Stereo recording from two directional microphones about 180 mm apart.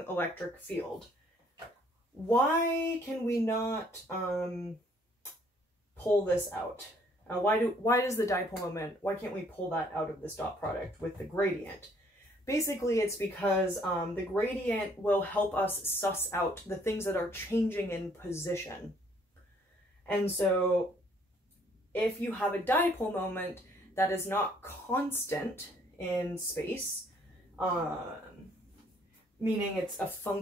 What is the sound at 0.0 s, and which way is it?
Speech, 10° left (ahead or behind).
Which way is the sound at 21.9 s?
10° left (ahead or behind).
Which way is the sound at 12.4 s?
15° left (ahead or behind).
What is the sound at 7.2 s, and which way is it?
Speech, 15° left (ahead or behind).